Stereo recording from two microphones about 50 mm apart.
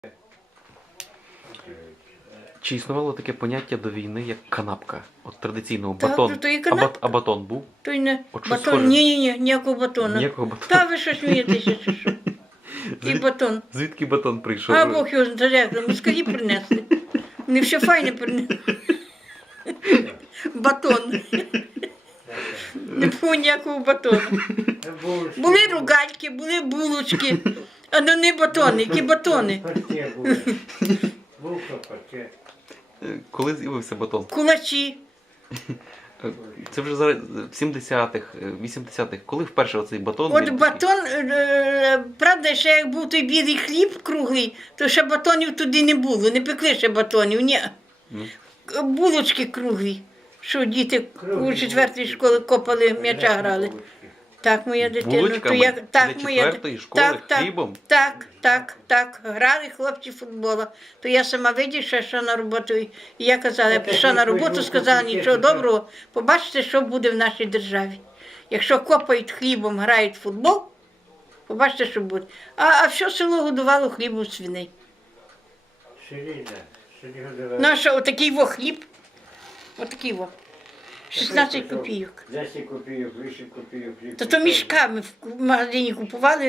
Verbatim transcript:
Чи існувало таке поняття до війни, як канапка? От традиційного батон. А, бат, а батон був? То й не. Батон, ні-ні-ні, ніякого батона. Ніякого батона. Та ви що смієтеся, чи що? І батон. Звідки батон прийшов? А Бог його зарядив, москалі принесли. Вони все файне принесли. Батон. Не було ніякого батону. Були ругальки, були булочки, а ну не батони. Які батони? Коли з'явився батон? Кулачі. Це вже зараз в сімдесятих, вісімдесятих. Коли вперше оцей батон? От батон, правда, ще як був той білий хліб круглий, то ще батонів туди не було. Не пекли ще батонів, ні. Булочки круглі. Що діти у четвертій школі копали, м'яча грали. Так, моя дитина. Булочками? То я, так, для моя, четвертої школи так, хлібом? Так, так, так. Грали хлопці футбола. То я сама видів, що йшла на роботу. І я казала, я прийшла на роботу, сказала, нічого доброго, побачите, що буде в нашій державі. Якщо копають хлібом, грають футбол, побачите, що буде. А, а все село годувало хлібом свиней. Ну, а що, отакий во хліб? Отакий во. шістнадцять копійок. десять копійок, вісім копійок. То то мішками в магазині купували.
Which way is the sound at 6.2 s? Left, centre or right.
Centre.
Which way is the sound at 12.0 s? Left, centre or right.
Right.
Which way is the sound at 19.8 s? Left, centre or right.
Centre.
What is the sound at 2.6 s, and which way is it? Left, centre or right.
Speech, right.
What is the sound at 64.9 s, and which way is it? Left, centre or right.
Speech, centre.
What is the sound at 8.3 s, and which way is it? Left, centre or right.
Speech, right.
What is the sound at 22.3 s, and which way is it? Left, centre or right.
Speech, centre.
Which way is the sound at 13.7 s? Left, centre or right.
Right.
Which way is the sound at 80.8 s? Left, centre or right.
Centre.